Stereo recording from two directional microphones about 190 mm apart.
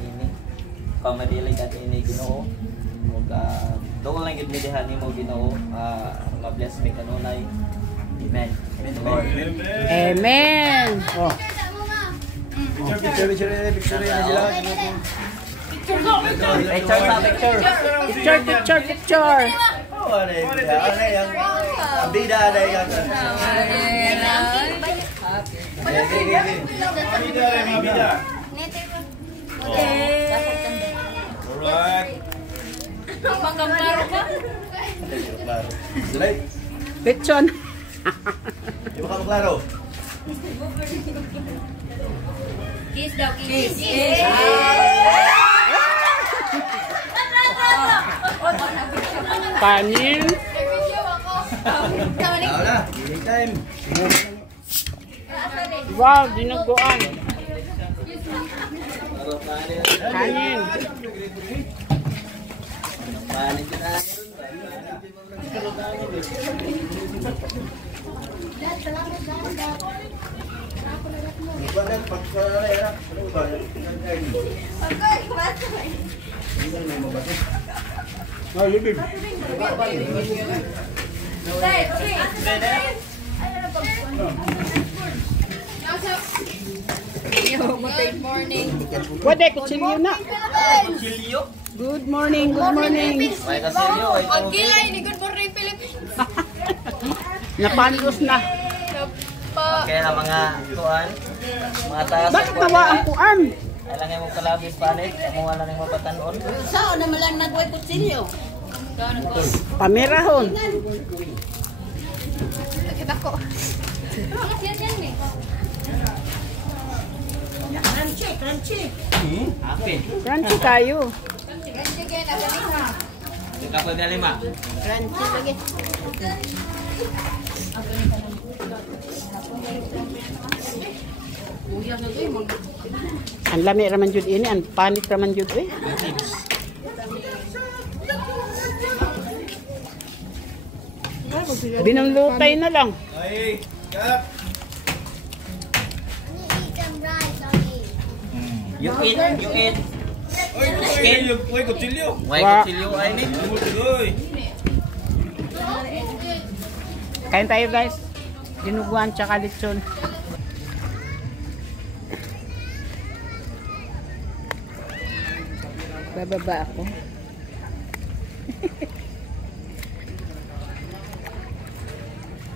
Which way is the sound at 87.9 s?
30° left (ahead or behind).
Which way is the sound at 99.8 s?
5° right (ahead or behind).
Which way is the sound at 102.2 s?
Centre (ahead or behind).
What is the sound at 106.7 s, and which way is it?
A woman's voice, 20° left (ahead or behind).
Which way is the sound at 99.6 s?
10° left (ahead or behind).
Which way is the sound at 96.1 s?
Centre (ahead or behind).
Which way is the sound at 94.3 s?
25° left (ahead or behind).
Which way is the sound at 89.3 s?
Centre (ahead or behind).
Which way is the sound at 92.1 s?
Centre (ahead or behind).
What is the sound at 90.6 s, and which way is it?
Speech, 15° left (ahead or behind).